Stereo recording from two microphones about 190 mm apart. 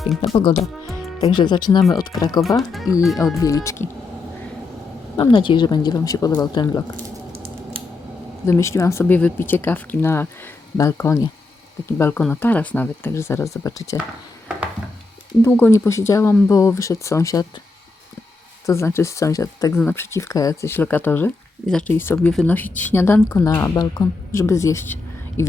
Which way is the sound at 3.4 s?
15° left (ahead or behind).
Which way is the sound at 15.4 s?
10° left (ahead or behind).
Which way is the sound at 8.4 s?
15° left (ahead or behind).